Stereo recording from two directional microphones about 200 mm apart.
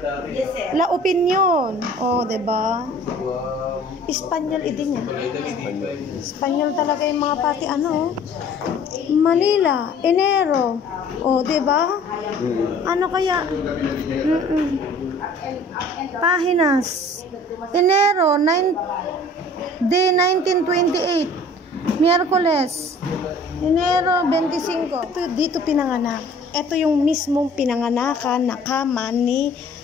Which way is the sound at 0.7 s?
45° right (ahead or behind).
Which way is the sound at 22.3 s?
30° right (ahead or behind).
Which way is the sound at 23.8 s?
25° right (ahead or behind).